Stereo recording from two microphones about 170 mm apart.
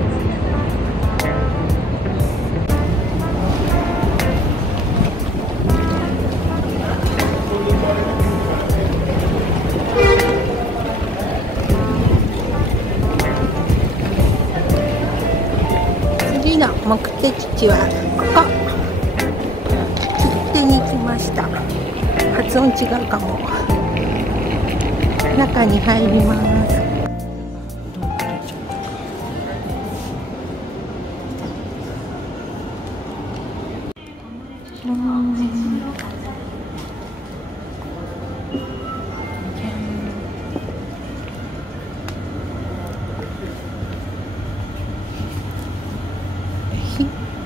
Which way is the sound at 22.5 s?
20° right (ahead or behind).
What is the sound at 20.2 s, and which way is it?
Music, 15° right (ahead or behind).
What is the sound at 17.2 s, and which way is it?
Music, 25° right (ahead or behind).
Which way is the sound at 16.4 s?
20° right (ahead or behind).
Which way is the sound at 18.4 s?
20° right (ahead or behind).